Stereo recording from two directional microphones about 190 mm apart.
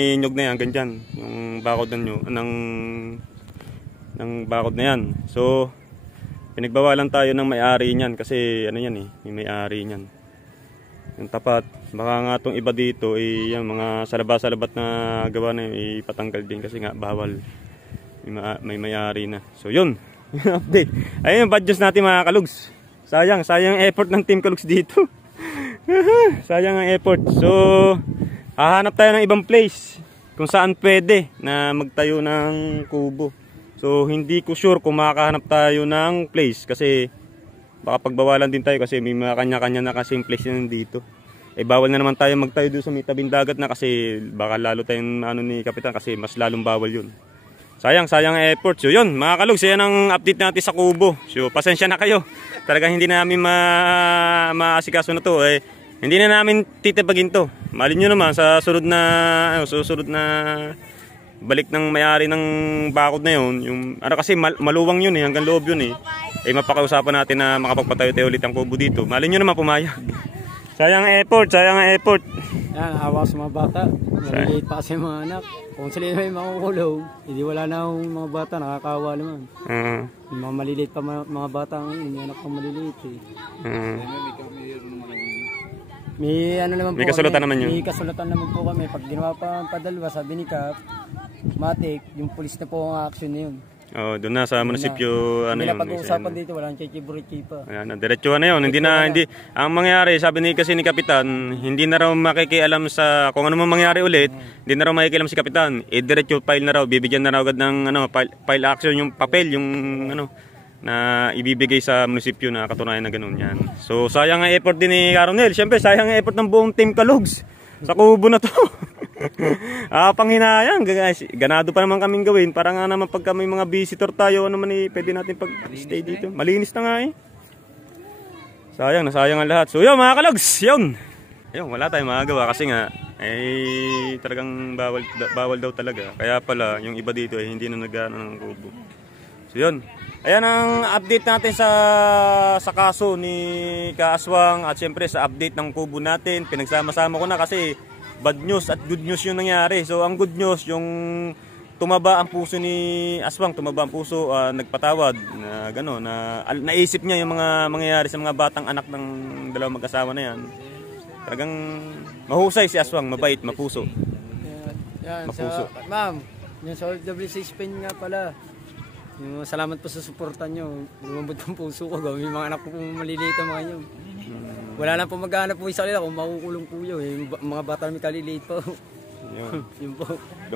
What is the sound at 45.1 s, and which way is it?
Speech, 5° left (ahead or behind).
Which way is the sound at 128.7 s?
10° left (ahead or behind).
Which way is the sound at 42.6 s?
20° left (ahead or behind).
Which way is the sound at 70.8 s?
30° right (ahead or behind).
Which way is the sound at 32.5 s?
25° left (ahead or behind).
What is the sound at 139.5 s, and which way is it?
Speech, 10° left (ahead or behind).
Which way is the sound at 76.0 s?
25° right (ahead or behind).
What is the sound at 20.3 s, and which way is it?
Speech, 20° left (ahead or behind).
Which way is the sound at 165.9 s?
5° left (ahead or behind).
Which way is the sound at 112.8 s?
5° right (ahead or behind).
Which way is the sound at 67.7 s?
Centre (ahead or behind).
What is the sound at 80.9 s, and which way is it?
Speech, 10° right (ahead or behind).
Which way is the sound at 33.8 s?
10° left (ahead or behind).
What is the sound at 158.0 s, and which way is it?
Speech, 15° left (ahead or behind).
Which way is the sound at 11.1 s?
15° left (ahead or behind).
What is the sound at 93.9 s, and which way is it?
Speech, 5° right (ahead or behind).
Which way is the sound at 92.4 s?
20° right (ahead or behind).